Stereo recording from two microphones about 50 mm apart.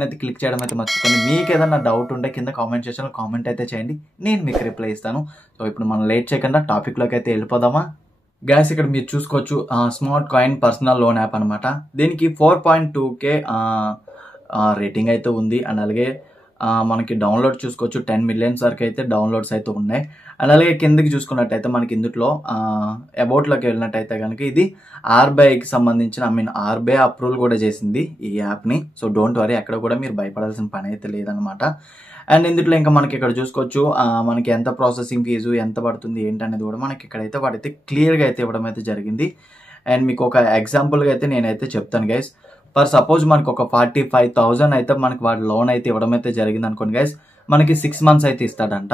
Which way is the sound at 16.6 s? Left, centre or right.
Left.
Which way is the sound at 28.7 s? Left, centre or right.
Left.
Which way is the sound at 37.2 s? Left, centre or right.
Centre.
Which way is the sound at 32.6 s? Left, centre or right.
Left.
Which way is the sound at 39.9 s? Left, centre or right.
Centre.